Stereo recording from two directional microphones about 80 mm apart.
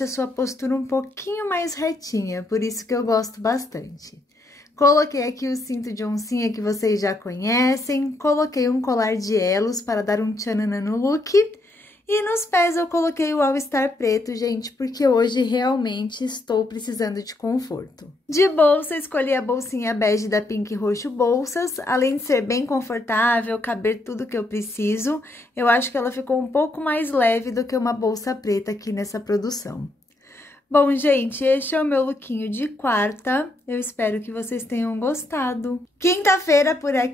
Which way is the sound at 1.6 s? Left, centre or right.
Left.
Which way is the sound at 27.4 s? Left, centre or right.
Left.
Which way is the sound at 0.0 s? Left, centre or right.
Left.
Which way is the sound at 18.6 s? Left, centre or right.
Left.